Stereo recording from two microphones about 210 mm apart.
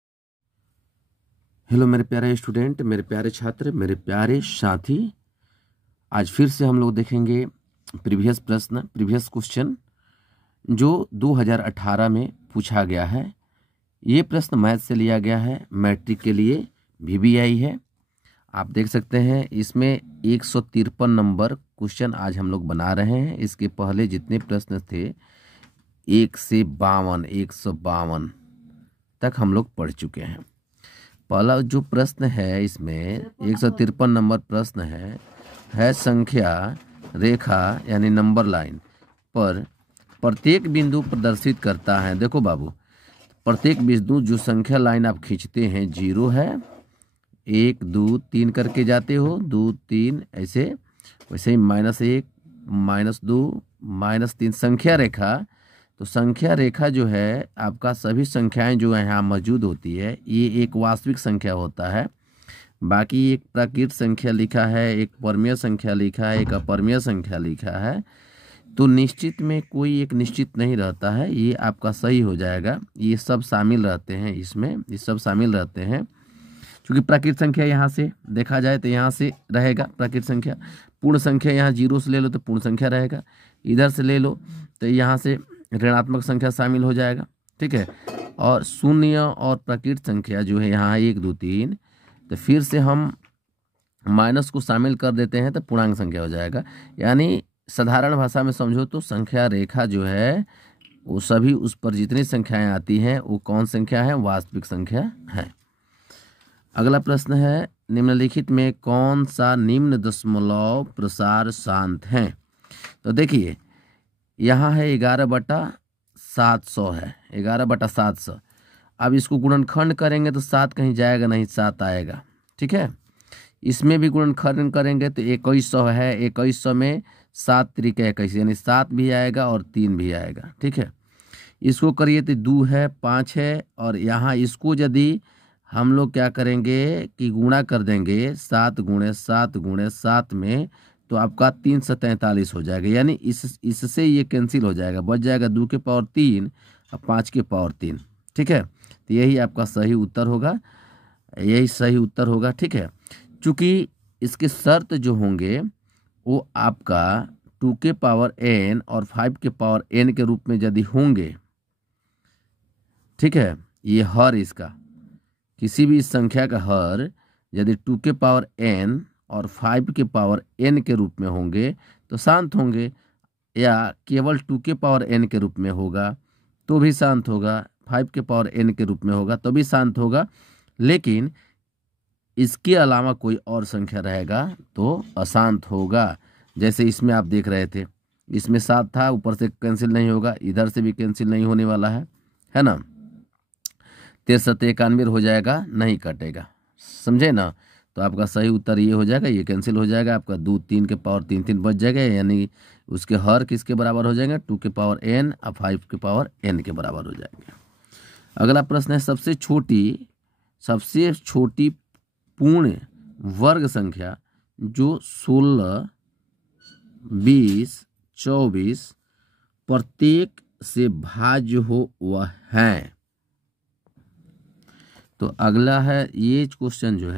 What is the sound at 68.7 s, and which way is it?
Speech, 50° right (ahead or behind).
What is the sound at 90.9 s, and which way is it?
Speech, 50° right (ahead or behind).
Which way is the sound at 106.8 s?
50° right (ahead or behind).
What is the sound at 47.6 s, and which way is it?
Speech, 50° right (ahead or behind).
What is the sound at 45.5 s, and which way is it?
Speech, 50° right (ahead or behind).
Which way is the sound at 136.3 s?
50° right (ahead or behind).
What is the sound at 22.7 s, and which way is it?
Speech, 45° right (ahead or behind).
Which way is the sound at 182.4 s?
50° right (ahead or behind).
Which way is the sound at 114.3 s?
50° right (ahead or behind).